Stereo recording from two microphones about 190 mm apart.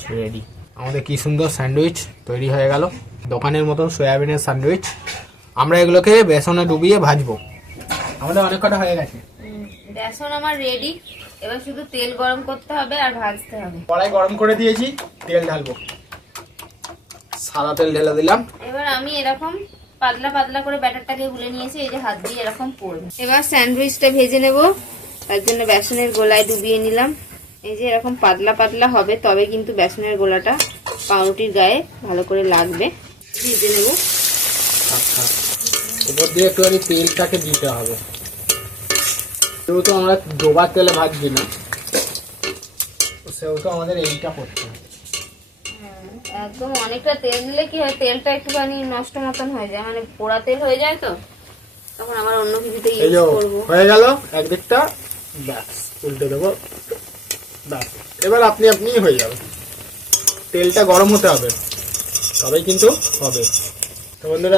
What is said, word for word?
Ready আমাদের কি সুন্দর স্যান্ডউইচ তৈরি হয়ে গেল, দোকানের মতন সয়াবিনের স্যান্ডউইচ। আমরা এগুলোকে বেসনে ডুবিয়ে ভাজবো। আমাদের অনেক কটা হয়ে গেছে। বেসন আমার রেডি, এবার শুধু তেল গরম করতে হবে আর ভাজতে হবে। কড়াই গরম করে দিয়েছি, তেল ঢালবো। সাদা তেল ঢেলে দিলাম। এবার আমি এরকম পাতলা পাতলা করে ব্যাটারটাকে গুলে নিয়েছি, এই যে হাত দিয়ে এরকম পড়বে। এবার স্যান্ডউইচটা ভেজে নেব, তার জন্য বেসনের গোলায় ডুবিয়ে নিলাম। এই যে এরকম পাতলা পাতলা হবে, তবে কিন্তু বেসনের গোলাটা পাউরুটির গায়ে ভালো করে লাগবে। ভেজে নেব। আচ্ছা, উপর দিয়ে একটু তেলটাকে দিতে হবে, যেহেতু আমরা ডোবার তেলে ভাজছি না, সেহেতু আমাদের এইটা করতে হবে। একদম অনেকটা তেল দিলে কি হয়, তেলটা একটুখানি নষ্ট মতন হয়ে যায়, মানে পোড়া তেল হয়ে যায়, তো তখন আবার অন্য কিছুতে ইউজ করব। হয়ে গেল একদিকটা, ব্যাস উল্টে দেবো, ব্যাস। এবার আপনি আপনি হয়ে যাবে। তেলটা গরম হতে হবে, তবেই কিন্তু হবে। তো বন্ধুরা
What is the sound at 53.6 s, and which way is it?
Speech, 15° left (ahead or behind).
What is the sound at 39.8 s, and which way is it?
Stir, 10° left (ahead or behind).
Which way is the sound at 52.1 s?
60° left (ahead or behind).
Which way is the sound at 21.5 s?
5° left (ahead or behind).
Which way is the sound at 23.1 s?
45° left (ahead or behind).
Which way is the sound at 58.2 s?
10° left (ahead or behind).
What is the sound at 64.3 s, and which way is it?
Speech, 15° left (ahead or behind).